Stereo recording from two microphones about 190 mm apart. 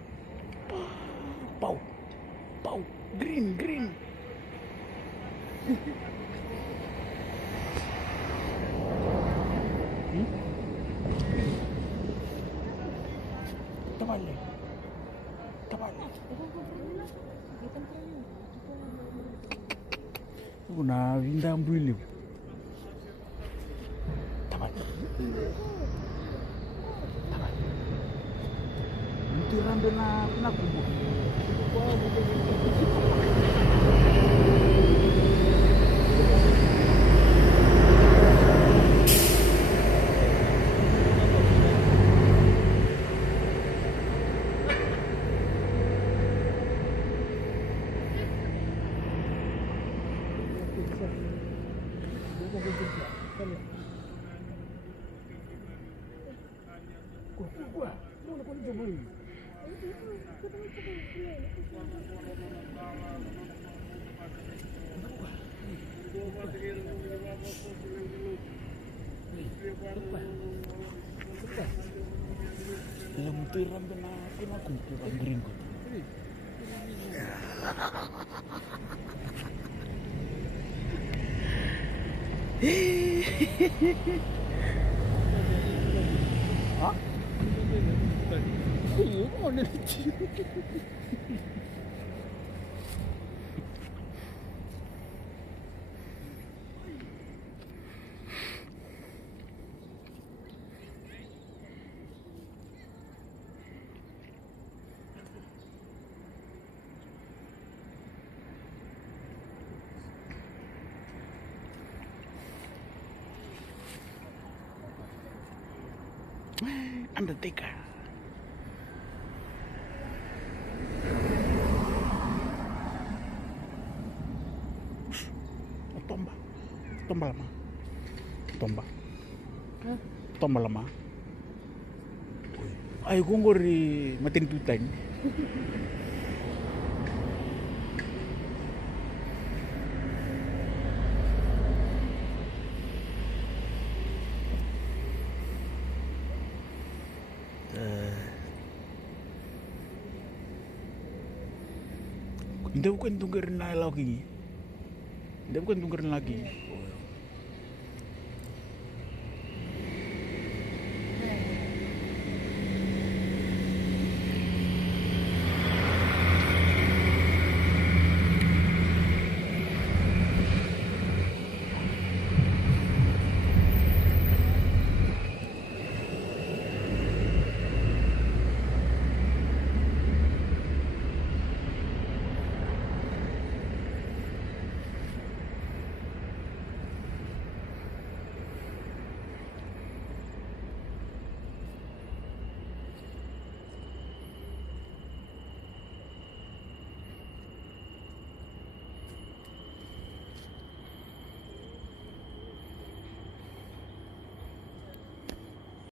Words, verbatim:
Pau, pau, green, green. Hmm? Давай, давай. Una vinda ambuile. Давай. Давай. Itu rambe na na kumbu. Lemtiran kena kena kumpulan green kok. Hah? Iya, mana lucu. Undertaker. Tomba. Tomba lama. Tomba. Huh? Tomba lama. Ay, kung gori matintutan. Hindi ko tunggarin na lagi. Hindi ko tunggarin lagi.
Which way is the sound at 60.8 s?
5° left (ahead or behind).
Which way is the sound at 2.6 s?
Centre (ahead or behind).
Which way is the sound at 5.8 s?
55° left (ahead or behind).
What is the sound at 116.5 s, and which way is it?
Speech, 5° left (ahead or behind).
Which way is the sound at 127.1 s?
15° left (ahead or behind).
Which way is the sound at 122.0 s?
25° right (ahead or behind).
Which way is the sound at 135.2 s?
55° right (ahead or behind).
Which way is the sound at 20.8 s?
15° left (ahead or behind).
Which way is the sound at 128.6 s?
15° left (ahead or behind).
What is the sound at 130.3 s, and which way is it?
Speech, 5° left (ahead or behind).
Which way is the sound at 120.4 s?
55° right (ahead or behind).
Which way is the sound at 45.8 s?
55° left (ahead or behind).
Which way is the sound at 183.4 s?
50° right (ahead or behind).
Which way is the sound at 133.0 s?
5° left (ahead or behind).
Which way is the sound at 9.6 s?
45° right (ahead or behind).